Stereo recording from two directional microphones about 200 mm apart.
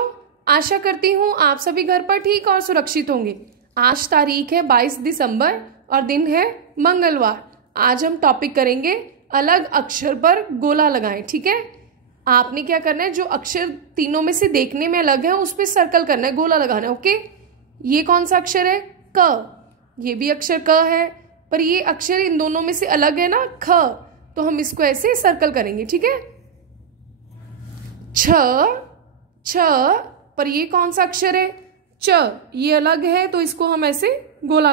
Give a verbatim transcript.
आशा करती हूँ आप सभी घर पर ठीक और सुरक्षित होंगे। आज तारीख है बाईस दिसंबर और दिन है मंगलवार। आज हम टॉपिक करेंगे अलग अक्षर पर गोला लगाएं। ठीक है, आपने क्या करना है, जो अक्षर तीनों में से देखने में अलग है उस पर सर्कल करना है, गोला लगाना है। ओके, ये कौन सा अक्षर है, क। ये भी अक्षर क है, पर ये अक्षर इन दोनों में से अलग है ना, ख, तो हम इसको ऐसे सर्कल करेंगे। ठीक है, छ, छ, पर ये कौन सा अक्षर है, च, ये अलग है तो इसको हम ऐसे गोला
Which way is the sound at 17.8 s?
45° right (ahead or behind).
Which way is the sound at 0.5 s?
45° right (ahead or behind).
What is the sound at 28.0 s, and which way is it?
A woman's voice, 45° right (ahead or behind).